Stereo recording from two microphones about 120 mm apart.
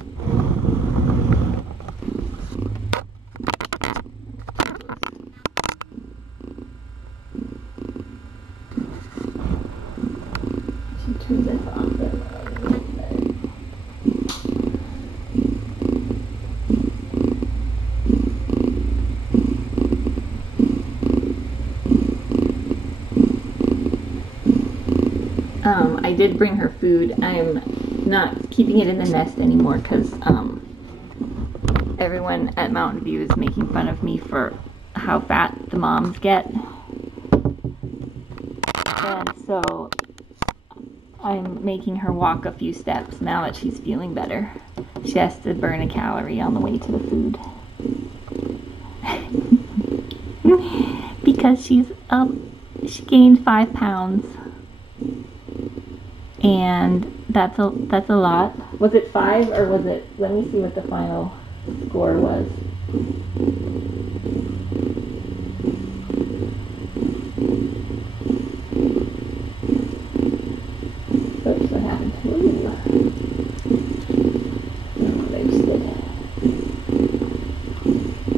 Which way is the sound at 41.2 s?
10° left (ahead or behind).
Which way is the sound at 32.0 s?
30° left (ahead or behind).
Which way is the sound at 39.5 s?
15° left (ahead or behind).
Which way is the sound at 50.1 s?
5° left (ahead or behind).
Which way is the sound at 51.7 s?
5° left (ahead or behind).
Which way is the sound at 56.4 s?
5° left (ahead or behind).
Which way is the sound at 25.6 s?
30° left (ahead or behind).